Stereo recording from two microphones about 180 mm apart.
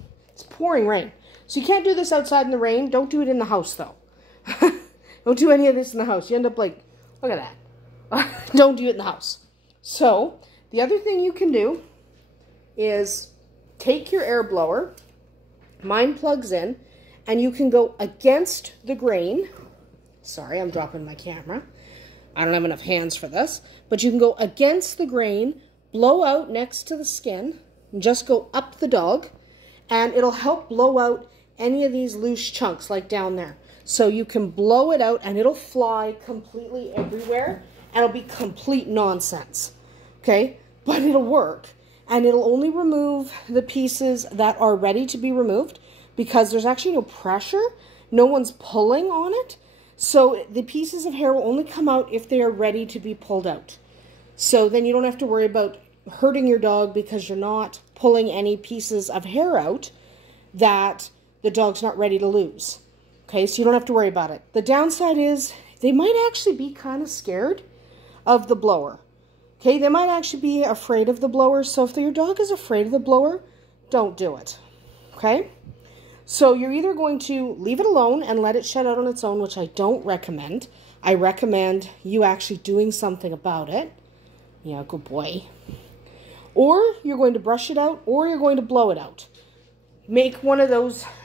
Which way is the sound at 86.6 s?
35° right (ahead or behind).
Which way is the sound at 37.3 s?
40° right (ahead or behind).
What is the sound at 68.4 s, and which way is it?
Speech, 35° right (ahead or behind).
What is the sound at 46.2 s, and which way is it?
A woman's voice, 30° right (ahead or behind).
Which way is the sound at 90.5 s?
5° left (ahead or behind).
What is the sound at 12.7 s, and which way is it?
A woman's voice, 15° right (ahead or behind).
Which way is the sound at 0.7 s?
10° left (ahead or behind).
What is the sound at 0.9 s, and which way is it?
A woman's voice, 20° left (ahead or behind).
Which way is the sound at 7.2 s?
15° left (ahead or behind).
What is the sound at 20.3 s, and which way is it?
A woman's voice, 20° right (ahead or behind).